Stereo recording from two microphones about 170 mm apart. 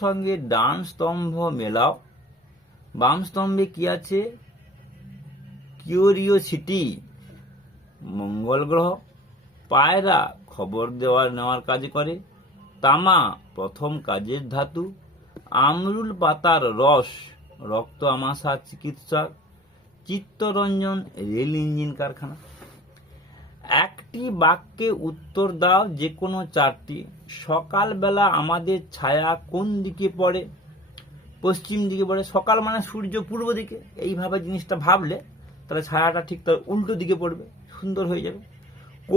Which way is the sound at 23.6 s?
25° left (ahead or behind).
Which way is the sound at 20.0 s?
25° left (ahead or behind).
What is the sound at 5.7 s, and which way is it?
A man's voice, 20° left (ahead or behind).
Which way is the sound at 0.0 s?
20° left (ahead or behind).